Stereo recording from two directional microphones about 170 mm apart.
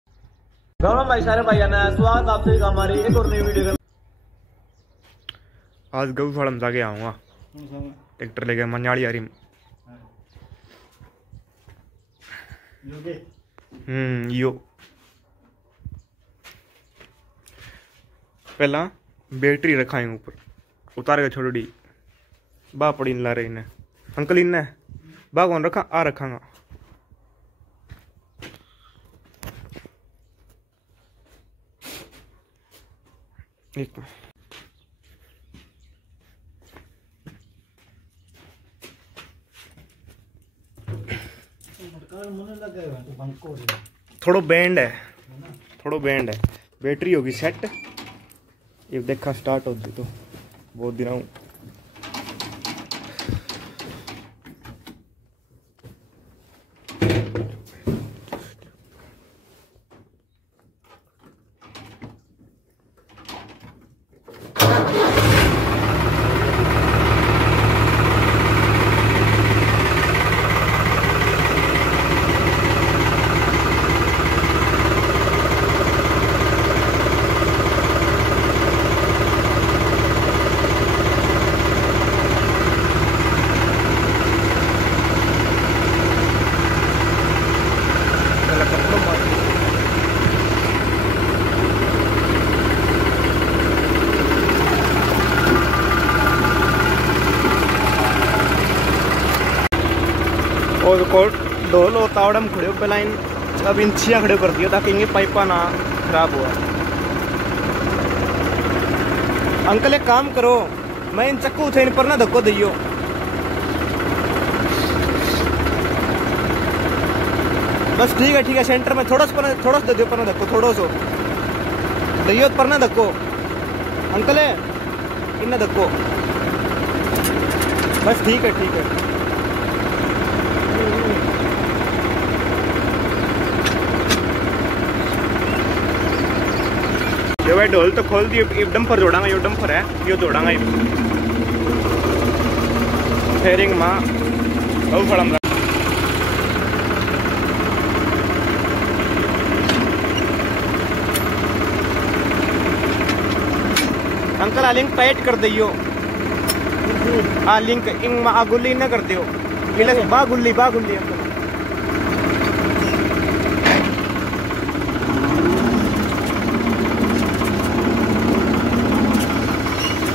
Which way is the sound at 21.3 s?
5° left (ahead or behind).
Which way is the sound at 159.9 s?
15° left (ahead or behind).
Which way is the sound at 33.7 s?
5° right (ahead or behind).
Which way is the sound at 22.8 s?
5° left (ahead or behind).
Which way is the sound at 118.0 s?
15° right (ahead or behind).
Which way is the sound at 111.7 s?
15° right (ahead or behind).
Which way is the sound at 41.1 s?
25° left (ahead or behind).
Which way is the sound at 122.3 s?
20° right (ahead or behind).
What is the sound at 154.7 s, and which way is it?
Speech, centre (ahead or behind).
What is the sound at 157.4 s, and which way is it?
Speech, 5° left (ahead or behind).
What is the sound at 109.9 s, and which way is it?
Speech, 15° right (ahead or behind).